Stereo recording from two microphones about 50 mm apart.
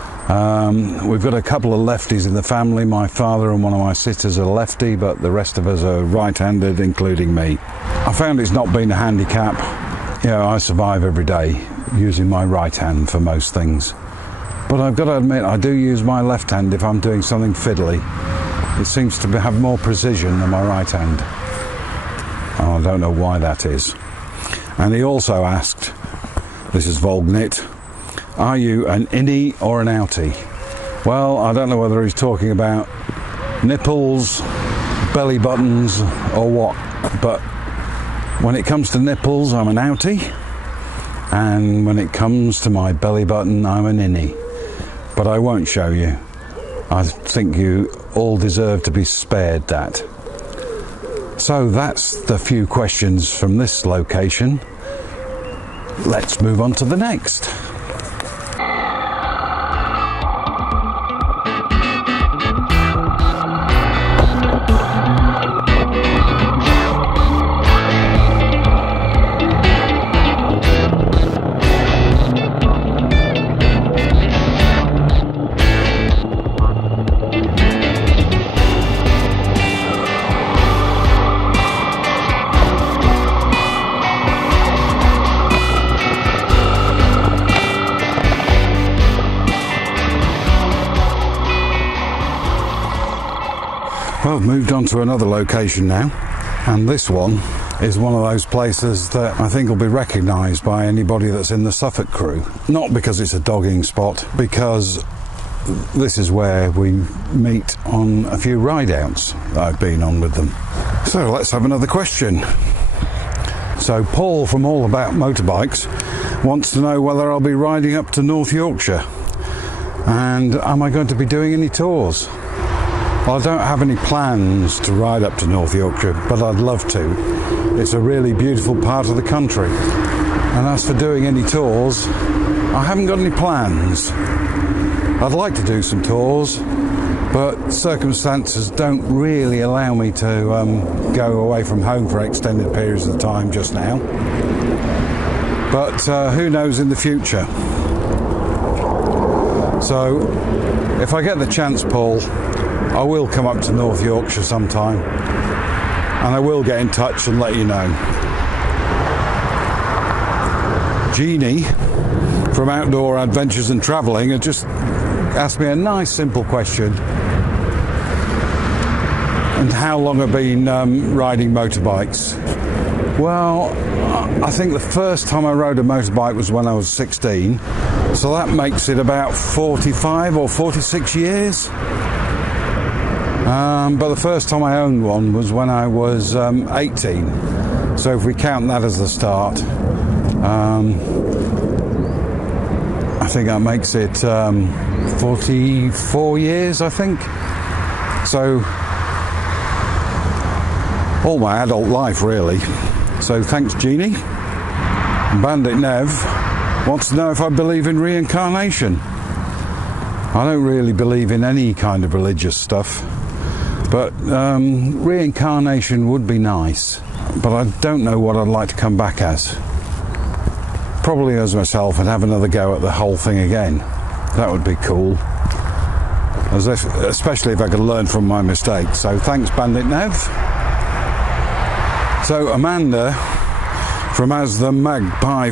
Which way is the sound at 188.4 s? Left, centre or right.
Right.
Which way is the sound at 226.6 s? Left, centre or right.
Right.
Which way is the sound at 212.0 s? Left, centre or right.
Right.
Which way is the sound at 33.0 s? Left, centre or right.
Centre.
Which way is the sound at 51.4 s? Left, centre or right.
Right.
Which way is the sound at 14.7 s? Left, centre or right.
Right.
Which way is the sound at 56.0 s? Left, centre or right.
Right.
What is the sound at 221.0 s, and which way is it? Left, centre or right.
Speech, right.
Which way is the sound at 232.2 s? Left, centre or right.
Right.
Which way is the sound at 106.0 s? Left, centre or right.
Right.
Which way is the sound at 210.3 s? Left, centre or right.
Right.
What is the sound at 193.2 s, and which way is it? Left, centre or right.
Speech, right.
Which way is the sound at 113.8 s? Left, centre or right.
Right.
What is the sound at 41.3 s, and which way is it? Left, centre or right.
Speech, right.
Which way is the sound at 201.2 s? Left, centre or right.
Right.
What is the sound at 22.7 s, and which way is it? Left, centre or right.
Speech, right.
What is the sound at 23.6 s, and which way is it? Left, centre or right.
Speech, right.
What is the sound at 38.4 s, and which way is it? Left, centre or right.
Speech, right.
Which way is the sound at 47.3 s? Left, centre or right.
Right.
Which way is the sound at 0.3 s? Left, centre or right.
Right.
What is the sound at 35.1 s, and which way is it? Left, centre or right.
Speech, right.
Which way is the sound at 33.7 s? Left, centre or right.
Right.